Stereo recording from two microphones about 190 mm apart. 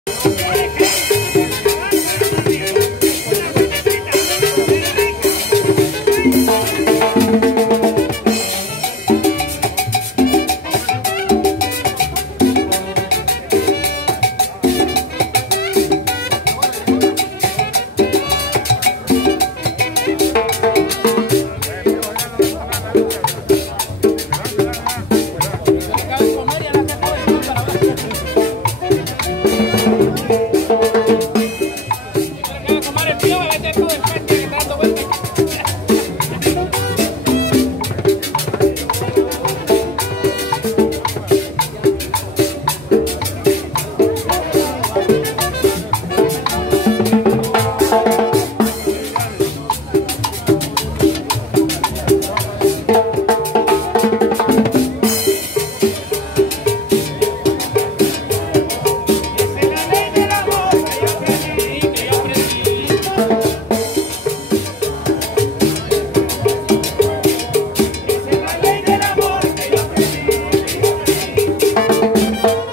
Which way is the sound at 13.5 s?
55° left (ahead or behind).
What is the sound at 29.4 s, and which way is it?
Music, 55° left (ahead or behind).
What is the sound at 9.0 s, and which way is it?
Music, 45° left (ahead or behind).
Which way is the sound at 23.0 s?
55° left (ahead or behind).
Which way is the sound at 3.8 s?
55° left (ahead or behind).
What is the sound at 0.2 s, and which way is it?
Music, 45° left (ahead or behind).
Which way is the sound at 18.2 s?
55° left (ahead or behind).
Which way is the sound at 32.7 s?
30° left (ahead or behind).